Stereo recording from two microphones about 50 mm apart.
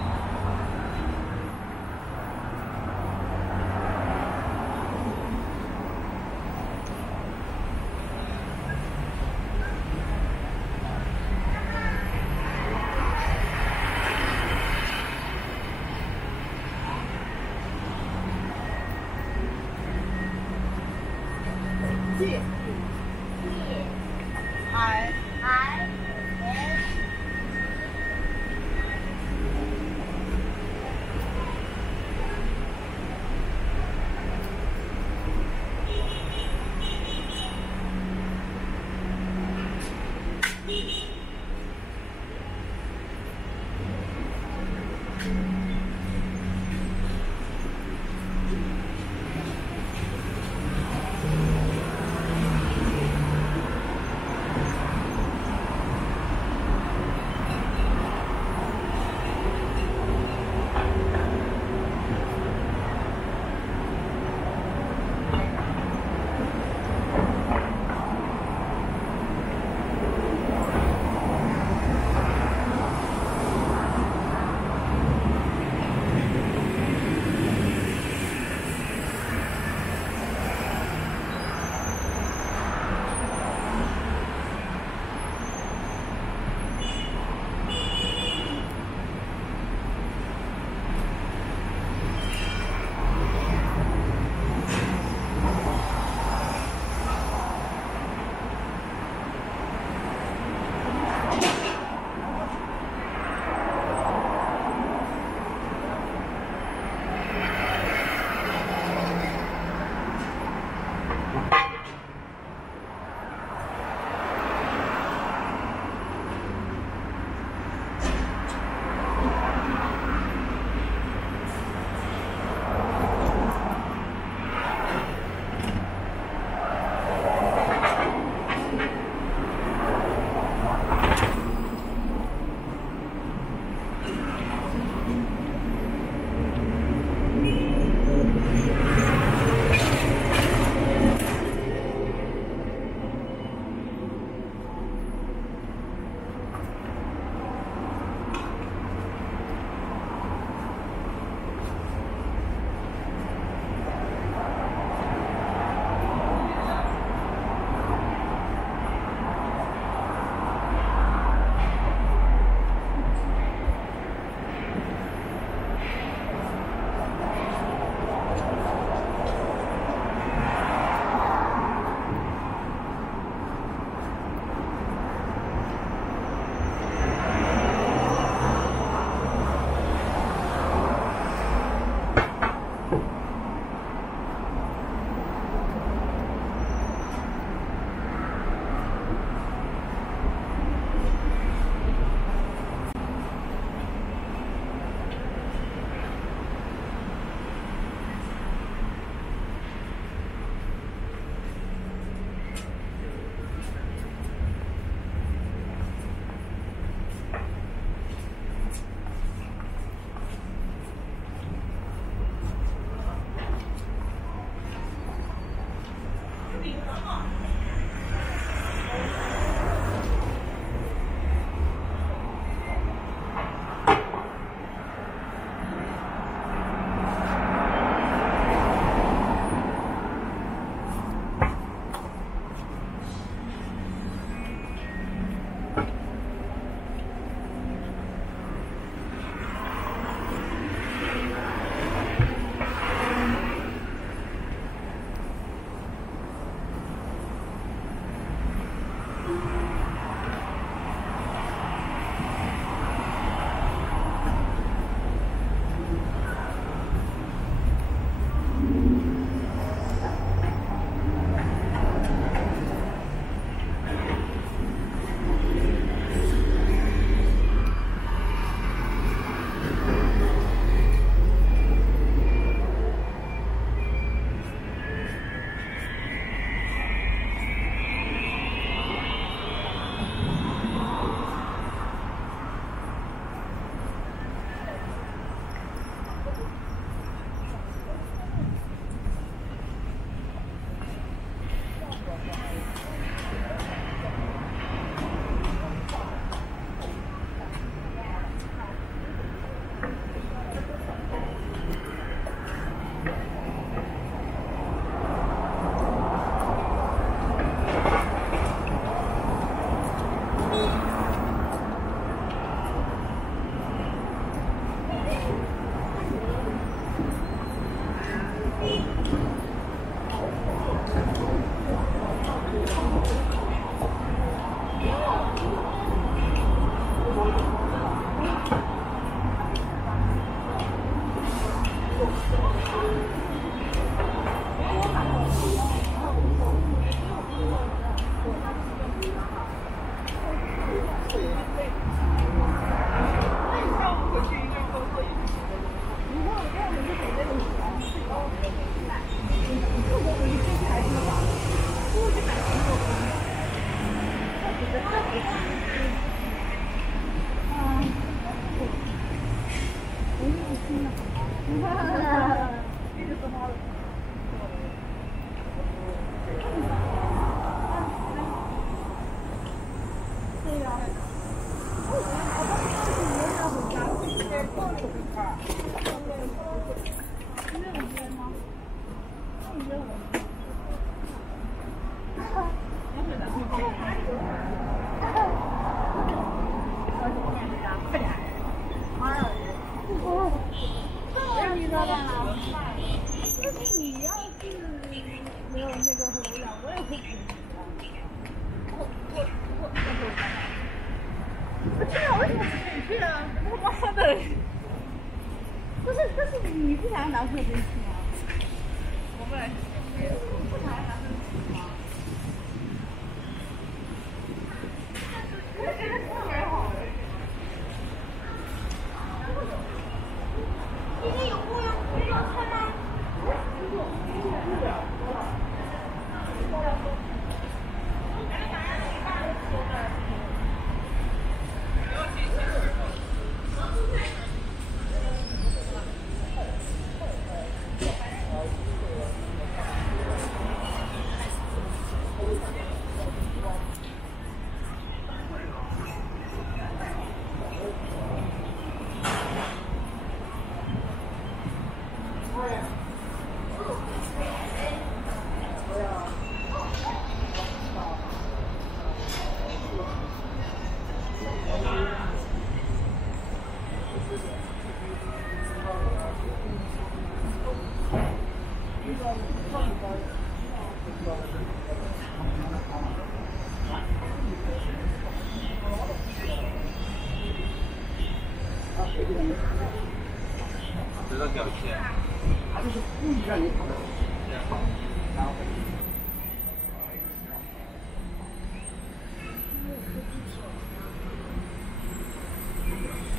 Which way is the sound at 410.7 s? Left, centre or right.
Centre.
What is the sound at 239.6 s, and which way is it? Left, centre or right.
Vehicle, centre.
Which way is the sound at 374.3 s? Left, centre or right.
Left.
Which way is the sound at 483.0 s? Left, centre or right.
Centre.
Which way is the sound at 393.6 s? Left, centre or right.
Centre.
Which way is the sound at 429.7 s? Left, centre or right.
Centre.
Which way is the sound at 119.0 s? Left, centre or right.
Centre.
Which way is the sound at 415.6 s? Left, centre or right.
Centre.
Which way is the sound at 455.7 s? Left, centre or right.
Centre.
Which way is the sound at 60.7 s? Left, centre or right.
Centre.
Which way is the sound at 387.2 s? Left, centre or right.
Left.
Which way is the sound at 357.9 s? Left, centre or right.
Centre.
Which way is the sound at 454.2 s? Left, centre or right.
Centre.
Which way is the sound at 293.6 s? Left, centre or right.
Centre.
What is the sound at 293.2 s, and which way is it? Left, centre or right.
Music, centre.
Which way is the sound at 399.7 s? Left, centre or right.
Centre.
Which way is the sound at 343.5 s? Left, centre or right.
Centre.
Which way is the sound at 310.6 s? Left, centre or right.
Centre.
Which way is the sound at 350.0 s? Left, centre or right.
Centre.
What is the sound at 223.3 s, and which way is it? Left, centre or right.
Train, centre.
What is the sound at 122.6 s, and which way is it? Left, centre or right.
Vehicle, centre.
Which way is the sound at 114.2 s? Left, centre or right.
Centre.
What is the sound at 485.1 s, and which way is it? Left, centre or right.
Vehicle, centre.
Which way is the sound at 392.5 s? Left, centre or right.
Centre.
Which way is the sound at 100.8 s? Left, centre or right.
Centre.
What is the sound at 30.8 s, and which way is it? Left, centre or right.
Vehicle, centre.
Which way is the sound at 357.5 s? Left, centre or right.
Centre.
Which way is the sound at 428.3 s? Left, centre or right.
Centre.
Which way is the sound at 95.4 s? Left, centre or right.
Centre.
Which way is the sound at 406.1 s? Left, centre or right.
Centre.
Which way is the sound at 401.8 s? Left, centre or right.
Centre.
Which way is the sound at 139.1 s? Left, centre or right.
Centre.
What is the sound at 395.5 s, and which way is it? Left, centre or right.
Vehicle, centre.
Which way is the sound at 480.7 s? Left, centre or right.
Centre.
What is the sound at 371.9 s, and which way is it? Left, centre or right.
Vehicle, right.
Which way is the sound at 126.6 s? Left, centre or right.
Centre.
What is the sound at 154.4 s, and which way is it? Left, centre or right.
Vehicle, centre.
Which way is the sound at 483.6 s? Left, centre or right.
Centre.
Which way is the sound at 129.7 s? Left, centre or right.
Centre.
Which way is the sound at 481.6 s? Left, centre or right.
Centre.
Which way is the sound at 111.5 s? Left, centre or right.
Right.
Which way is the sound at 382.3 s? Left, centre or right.
Centre.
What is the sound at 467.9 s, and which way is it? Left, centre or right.
Train, centre.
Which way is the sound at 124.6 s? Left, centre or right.
Centre.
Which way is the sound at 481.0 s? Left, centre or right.
Right.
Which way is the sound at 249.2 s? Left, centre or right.
Centre.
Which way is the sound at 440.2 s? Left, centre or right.
Centre.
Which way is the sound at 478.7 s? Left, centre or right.
Centre.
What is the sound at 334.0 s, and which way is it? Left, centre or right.
Music, centre.